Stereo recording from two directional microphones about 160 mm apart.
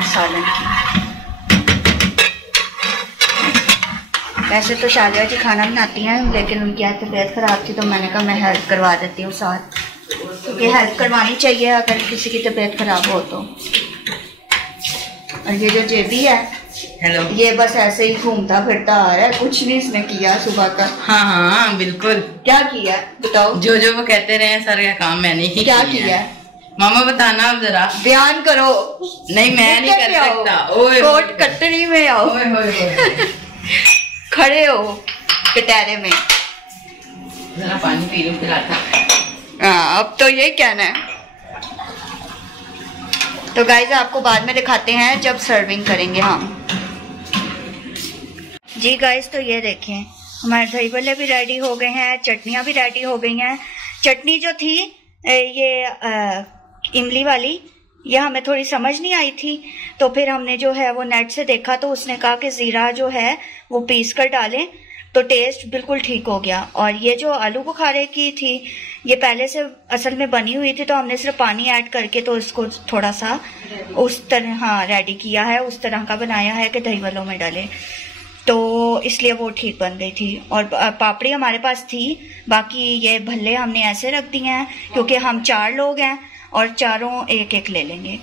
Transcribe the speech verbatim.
सालन की। वैसे तो शादिया जी खाना बनाती हैं, लेकिन उनकी आज तबीयत ख़राब थी तो मैंने कहा मैं हेल्प करवा देती हूँ साथ, क्योंकि हेल्प करवानी चाहिए अगर किसी की तबीयत ख़राब हो तो। और ये जो जेबी है, हेलो, ये बस ऐसे ही घूमता फिरता आ रहा है, कुछ नहीं इसने किया सुबह का। हाँ हाँ बिल्कुल। क्या किया बताओ? जो जो वो कहते रहे सारे काम मैंने ही क्या किया, किया? मामा बताना अब जरा, बयान करो। नहीं मैं नहीं कर सकता। कोट कटरी में आओ, खड़े हो कटहरे में, जरा पानी पी लो पिलाता। हाँ अब तो ये कहना है। तो गाइस आपको बाद में दिखाते हैं जब सर्विंग करेंगे हम। जी गाइस तो ये देखें हमारे दही भल्ले भी रेडी हो गए हैं, चटनियाँ भी रेडी हो गई हैं। चटनी जो थी ये आ, इमली वाली, ये हमें थोड़ी समझ नहीं आई थी, तो फिर हमने जो है वो नेट से देखा तो उसने कहा कि ज़ीरा जो है वो पीस कर डालें तो टेस्ट बिल्कुल ठीक हो गया। और ये जो आलू बुखारे की थी ये पहले से असल में बनी हुई थी, तो हमने सिर्फ पानी ऐड करके तो इसको थोड़ा सा उस तरह हाँ रेडी किया है, उस तरह का बनाया है कि दही भल्लों में डाले, तो इसलिए वो ठीक बन गई थी। और पापड़ी हमारे पास थी, बाकी ये भल्ले हमने ऐसे रख दिए हैं क्योंकि हम चार लोग हैं और चारों एक एक ले लेंगे।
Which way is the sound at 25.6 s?
35° right (ahead or behind).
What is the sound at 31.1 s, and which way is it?
A woman's voice, 10° right (ahead or behind).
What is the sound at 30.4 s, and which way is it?
A man's voice, 90° left.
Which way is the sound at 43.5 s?
Centre (ahead or behind).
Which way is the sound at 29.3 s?
55° left (ahead or behind).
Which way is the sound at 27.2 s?
10° left (ahead or behind).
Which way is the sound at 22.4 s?
35° right (ahead or behind).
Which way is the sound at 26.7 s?
25° left (ahead or behind).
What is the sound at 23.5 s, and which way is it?
Speech, 20° left (ahead or behind).